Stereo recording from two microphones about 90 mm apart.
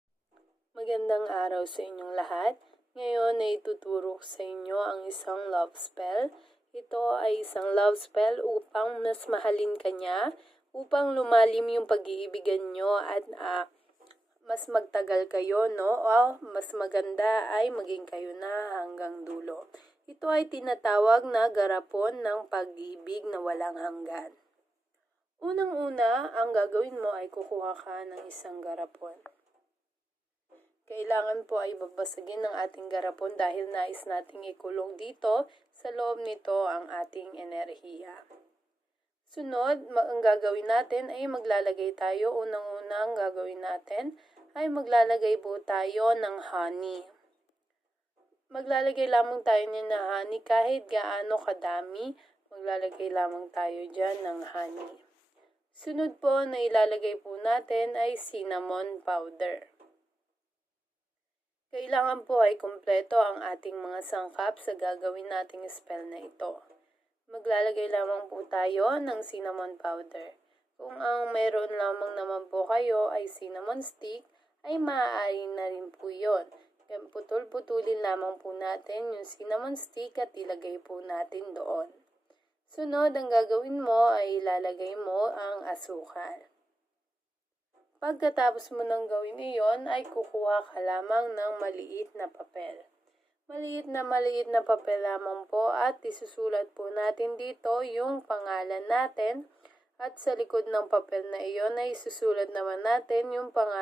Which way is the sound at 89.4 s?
70° left (ahead or behind).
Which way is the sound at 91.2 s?
45° left (ahead or behind).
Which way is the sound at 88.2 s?
10° right (ahead or behind).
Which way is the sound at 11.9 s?
75° left (ahead or behind).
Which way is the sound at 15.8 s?
25° right (ahead or behind).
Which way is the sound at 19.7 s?
45° left (ahead or behind).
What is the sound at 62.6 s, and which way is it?
A woman's voice, 10° left (ahead or behind).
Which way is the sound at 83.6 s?
55° left (ahead or behind).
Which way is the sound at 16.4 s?
5° right (ahead or behind).